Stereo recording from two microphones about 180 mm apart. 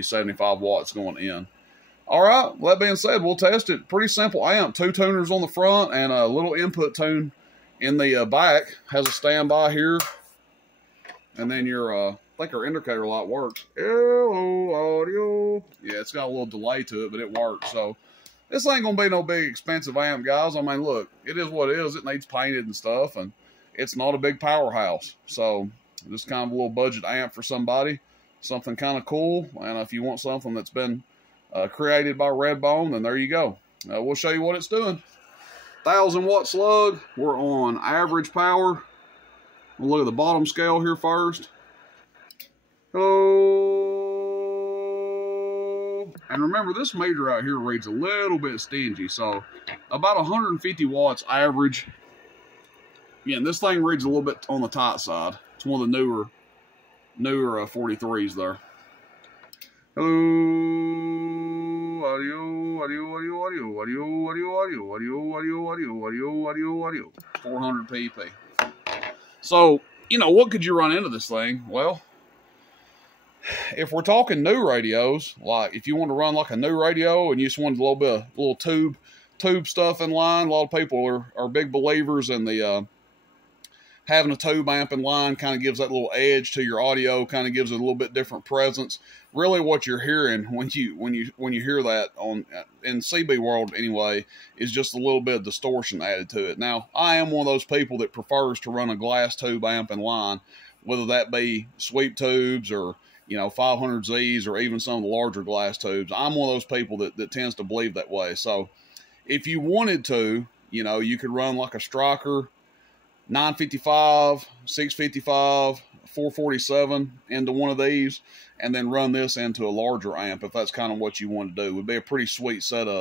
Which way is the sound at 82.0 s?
20° right (ahead or behind).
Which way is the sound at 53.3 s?
5° right (ahead or behind).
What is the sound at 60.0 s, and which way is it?
Speech, 10° right (ahead or behind).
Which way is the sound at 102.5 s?
25° right (ahead or behind).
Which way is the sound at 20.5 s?
20° right (ahead or behind).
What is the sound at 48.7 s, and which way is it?
Speech, 10° right (ahead or behind).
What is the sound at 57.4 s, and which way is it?
Speech, 10° right (ahead or behind).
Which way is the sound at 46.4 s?
10° right (ahead or behind).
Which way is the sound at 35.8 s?
5° right (ahead or behind).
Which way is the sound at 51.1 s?
5° right (ahead or behind).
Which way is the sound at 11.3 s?
15° right (ahead or behind).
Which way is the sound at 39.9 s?
5° right (ahead or behind).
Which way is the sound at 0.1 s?
10° right (ahead or behind).